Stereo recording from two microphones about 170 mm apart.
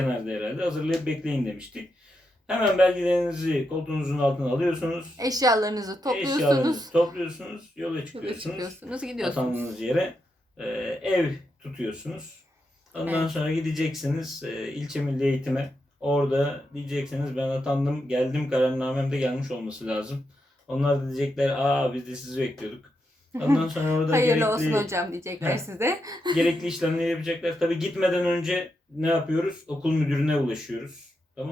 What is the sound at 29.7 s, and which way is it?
A woman's voice, 5° right (ahead or behind).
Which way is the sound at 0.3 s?
5° right (ahead or behind).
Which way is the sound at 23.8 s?
15° right (ahead or behind).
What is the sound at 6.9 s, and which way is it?
Speech, 5° right (ahead or behind).